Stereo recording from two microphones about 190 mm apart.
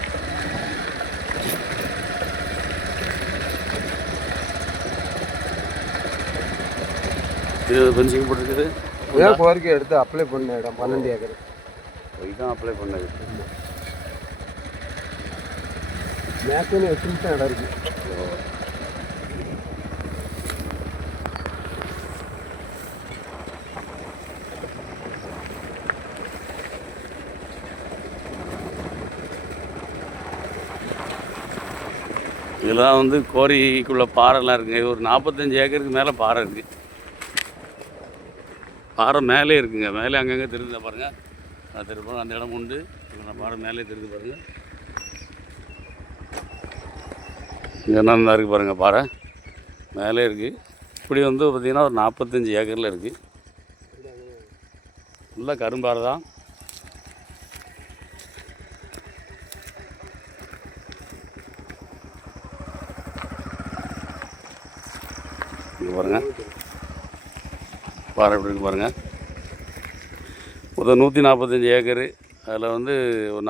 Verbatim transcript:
இருபது பென்சிங் போட்டுருக்குது. கோரிக்கை எடுத்து அப்ளை பண்ண இடம் பன்னெண்டு ஏக்கர் இதுதான் அப்ளை பண்ணது. மேக்ஸிமம் எட்டு நிமிஷம் இடம் இருக்குது. இதெல்லாம் வந்து கோரிக்குள்ளே பாறைலாம் இருக்குங்க. இது ஒரு நாற்பத்தஞ்சு ஏக்கருக்கு மேலே பாறை இருக்குது. பாறை மேலே இருக்குங்க. மேலே அங்கங்கே திருந்த பாருங்கள். நான் திருப்போம் அந்த இடம் உண்டு. பாறை மேலே திருந்து பாருங்கள். இங்கே என்ன இருக்குது பாருங்கள். பாறை மேலே இருக்குது. இப்படி வந்து பார்த்திங்கன்னா ஒரு நாற்பத்தஞ்சு ஏக்கரில் இருக்குது. ஃபுல்லாக கரும்பாறை தான். இங்கே பாருங்கள் பாறை எப்படி இருக்கு பாருங்கள். மொத்தம் நூற்றி நாற்பத்தஞ்சு ஏக்கரு. அதில் வந்து ஒரு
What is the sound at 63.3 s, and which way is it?
Vehicle, 5° right (ahead or behind).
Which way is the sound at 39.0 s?
Centre (ahead or behind).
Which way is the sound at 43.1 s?
50° right (ahead or behind).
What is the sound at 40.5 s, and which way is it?
Speech, 30° right (ahead or behind).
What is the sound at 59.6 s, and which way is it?
Vehicle, 65° right (ahead or behind).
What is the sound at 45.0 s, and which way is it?
Vehicle, 70° right (ahead or behind).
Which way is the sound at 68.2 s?
5° right (ahead or behind).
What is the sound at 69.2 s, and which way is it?
Vehicle, 55° right (ahead or behind).